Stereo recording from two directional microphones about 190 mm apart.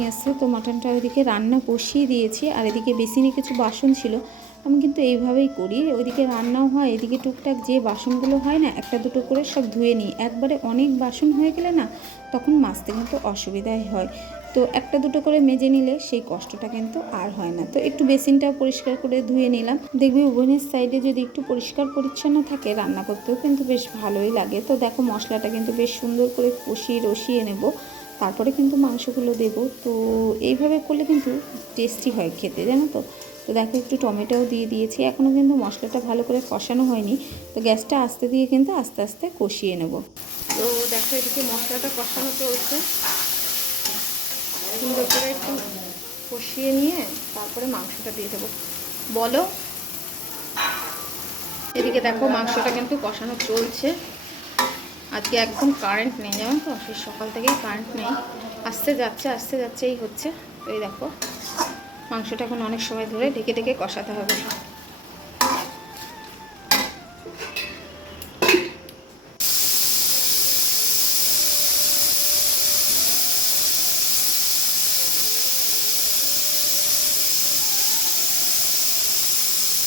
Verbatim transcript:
আসছে। তো মাটনটা ওইদিকে রান্না বসিয়ে দিয়েছি, আর এদিকে বেসিনে কিছু বাসন ছিল। আমি কিন্তু এইভাবেই করি, ওইদিকে রান্নাও হয়, এদিকে টুকটাক যে বাসনগুলো হয় না একটা দুটো করে সব ধুয়ে নিই। একবারে অনেক বাসন হয়ে গেলে না তখন মাজতে কিন্তু অসুবিধাই হয়। তো একটা দুটো করে মেজে নিলে সেই কষ্টটা কিন্তু আর হয় না। তো একটু বেসিনটাও পরিষ্কার করে ধুয়ে নিলাম। দেখবি ওভেনের সাইডে যদি একটু পরিষ্কার পরিচ্ছন্ন থাকে রান্না করতেও কিন্তু বেশ ভালোই লাগে। তো দেখো মশলাটা কিন্তু বেশ সুন্দর করে কষিয়ে রসিয়ে নেব, তারপরে কিন্তু মাংসগুলো দেব। তো এইভাবে করলে কিন্তু টেস্টি হয় খেতে, জানো তো। তো দেখো একটু টমেটোও দিয়ে দিয়েছি, এখনও কিন্তু মশলাটা ভালো করে কষানো হয়নি। তো গ্যাসটা আস্তে দিয়ে কিন্তু আস্তে আস্তে কষিয়ে নেব। তো দেখো এদিকে মশলাটা কষানো চলছে, সুন্দর করে একটু কষিয়ে নিয়ে তারপরে মাংসটা দিয়ে দেবো। বলো, এদিকে দেখো মাংসটা কিন্তু কষানো চলছে। আজকে একদম কারেন্ট নেই, জানো তো, সেই সকাল থেকেই কারেন্ট নেই, আসতে যাচ্ছে আসতে যাচ্ছে এই হচ্ছে। তো এই দেখো মাংসটা এখন অনেক সময় ধরে ঢেকে ঢেকে কষাতে হবে।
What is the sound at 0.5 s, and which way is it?
Speech, 40° right (ahead or behind).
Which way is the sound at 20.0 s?
45° right (ahead or behind).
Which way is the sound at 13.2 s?
45° right (ahead or behind).